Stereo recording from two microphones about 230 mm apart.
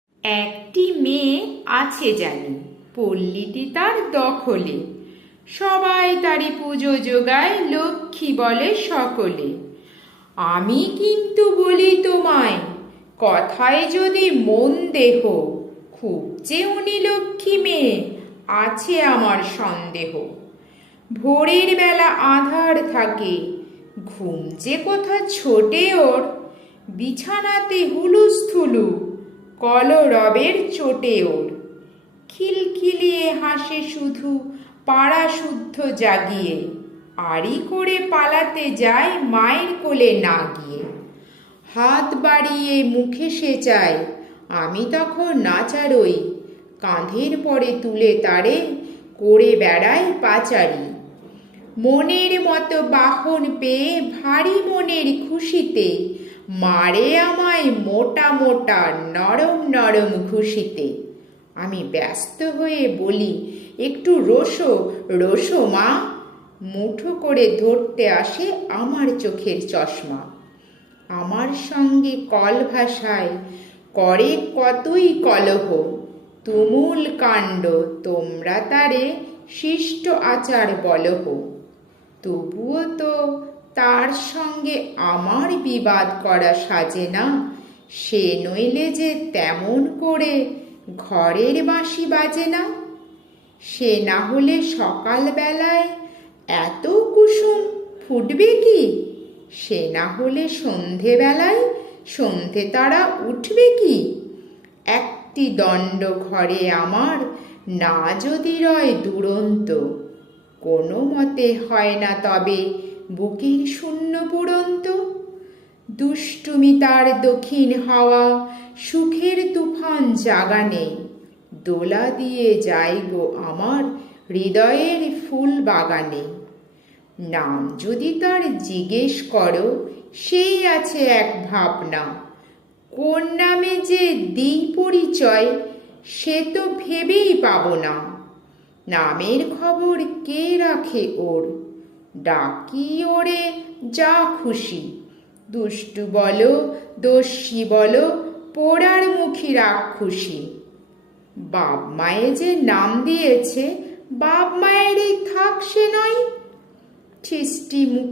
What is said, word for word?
একটি মেয়ে আছে জানি, পল্লীটি তার দখলে, সবাই তারই পুজো জোগায়, লক্ষ্মী বলে সকলে। আমি কিন্তু বলি তোমায়, কথায় যদি মন দেহ, খুব যে উনি লক্ষ্মী মেয়ে আছে আমার সন্দেহ। ভোরের বেলা আঁধার থাকে, ঘুম যে কোথা ছোটে ওর, বিছানাতে হুলুস্থুলু কলরবের চোটে ওর। খিলখিলিয়ে হাসে শুধু পাড়া শুদ্ধ জাগিয়ে, আড়ি করে পালাতে যায় মায়ের কোলে না গিয়ে। হাত বাড়িয়ে মুখে সে চায়, আমি তখন নাচারই, কাঁধের পরে তুলে তারে করে বেড়াই পাচারি। মনের মতো বাহন পেয়ে ভারী মনের খুশিতে, মারে আমায় মোটা মোটা নরম নরম ঘুষিতে। আমি ব্যস্ত হয়ে বলি, একটু রোসো রোসো মা, মুঠো করে ধরতে আসে আমার চোখের চশমা। আমার সঙ্গে কল ভাষায় করে কতই কলহ, তুমুল কাণ্ড তোমরা তারে শিষ্ট আচার বলহ। তবুও তো তার সঙ্গে আমার বিবাদ করা সাজে না, সে নইলে যে তেমন করে ঘরের বাঁশি বাজে না। সে না হলে সকালবেলায় এত কুসুম ফুটবে কি, সে না হলে সন্ধেবেলায় সন্ধে তারা উঠবে কি। একটি দণ্ড ঘরে আমার না যদি রয় দুরন্ত, কোনো মতে হয় না তবে বুকের শূন্য পুরন্ত। দুষ্টুমি তার দক্ষিণ হাওয়া সুখের তুফান জাগানে, দোলা দিয়ে যাই গো আমার হৃদয়ের ফুল বাগানে। নাম যদি তার জিজ্ঞেস করো, সেই আছে এক ভাবনা, কোন নামে যে দিই পরিচয় সে তো ভেবেই পাব না। নামের খবর কে রাখে ওর, ডাকি ওরে যা খুশি। দুষ্টু বলো দস্যি বলো পোড়ার মুখী রাক্ষসী। বাপ মায়ে যে নাম দিয়েছে, বাপ মায়েরই থাক সে নয়। ছিষ্টি মুখ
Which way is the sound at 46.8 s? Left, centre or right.
Left.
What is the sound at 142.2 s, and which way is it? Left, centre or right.
Speech, left.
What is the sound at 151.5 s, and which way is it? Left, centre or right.
Speech, left.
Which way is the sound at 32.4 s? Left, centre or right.
Left.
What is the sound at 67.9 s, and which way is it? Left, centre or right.
A woman's voice, left.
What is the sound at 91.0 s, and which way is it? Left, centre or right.
A woman's voice, left.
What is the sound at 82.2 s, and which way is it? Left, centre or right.
A woman's voice, left.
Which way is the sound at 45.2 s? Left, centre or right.
Left.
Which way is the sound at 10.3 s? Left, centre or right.
Centre.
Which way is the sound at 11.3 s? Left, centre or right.
Left.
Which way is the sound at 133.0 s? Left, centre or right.
Left.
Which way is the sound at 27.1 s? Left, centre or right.
Left.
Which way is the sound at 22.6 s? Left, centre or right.
Left.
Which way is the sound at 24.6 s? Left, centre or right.
Left.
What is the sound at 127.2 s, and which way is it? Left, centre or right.
A woman's voice, left.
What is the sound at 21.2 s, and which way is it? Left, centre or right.
A woman's voice, left.